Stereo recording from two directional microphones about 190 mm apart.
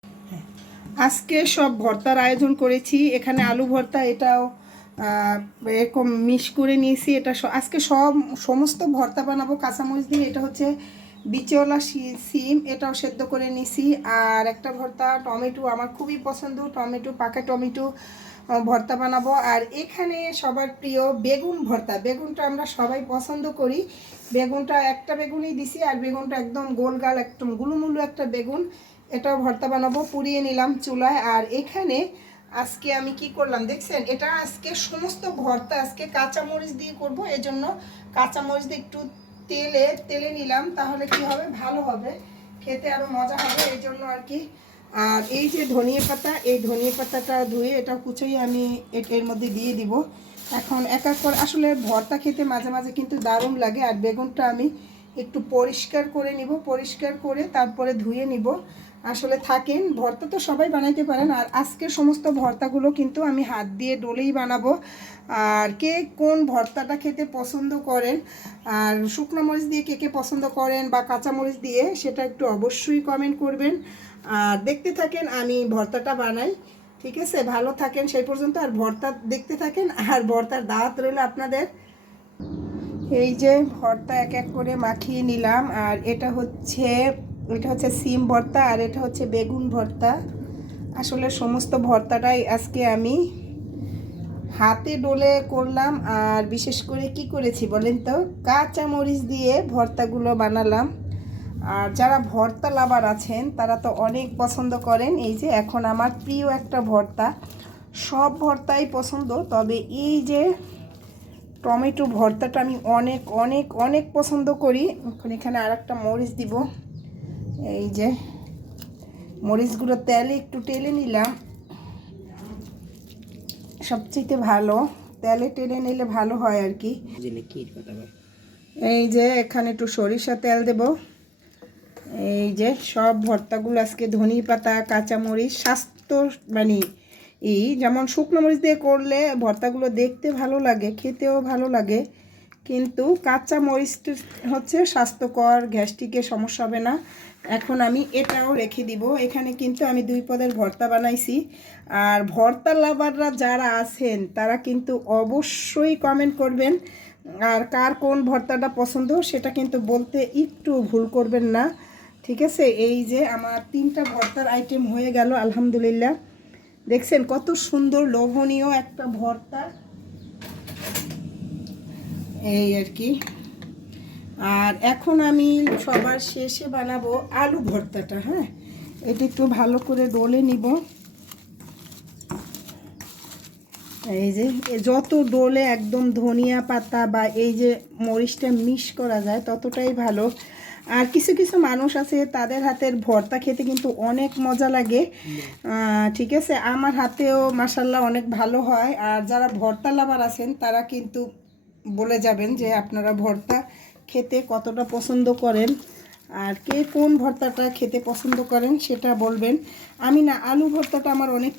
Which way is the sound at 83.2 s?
15° right (ahead or behind).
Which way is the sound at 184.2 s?
10° left (ahead or behind).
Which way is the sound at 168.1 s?
50° left (ahead or behind).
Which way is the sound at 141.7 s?
15° left (ahead or behind).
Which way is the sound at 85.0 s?
Centre (ahead or behind).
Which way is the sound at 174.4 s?
45° left (ahead or behind).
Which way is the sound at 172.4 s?
55° left (ahead or behind).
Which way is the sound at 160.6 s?
15° left (ahead or behind).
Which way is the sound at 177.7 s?
55° left (ahead or behind).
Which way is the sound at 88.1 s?
15° right (ahead or behind).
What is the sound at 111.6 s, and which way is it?
Speech, 10° right (ahead or behind).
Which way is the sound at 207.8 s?
25° left (ahead or behind).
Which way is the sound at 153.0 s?
20° left (ahead or behind).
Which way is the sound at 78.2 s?
20° right (ahead or behind).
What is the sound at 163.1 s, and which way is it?
Speech, 45° left (ahead or behind).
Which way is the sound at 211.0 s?
35° left (ahead or behind).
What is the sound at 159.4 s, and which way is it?
Speech, 35° left (ahead or behind).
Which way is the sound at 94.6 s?
25° right (ahead or behind).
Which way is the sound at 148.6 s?
50° left (ahead or behind).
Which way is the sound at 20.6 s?
40° right (ahead or behind).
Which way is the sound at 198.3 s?
30° left (ahead or behind).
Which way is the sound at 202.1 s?
50° left (ahead or behind).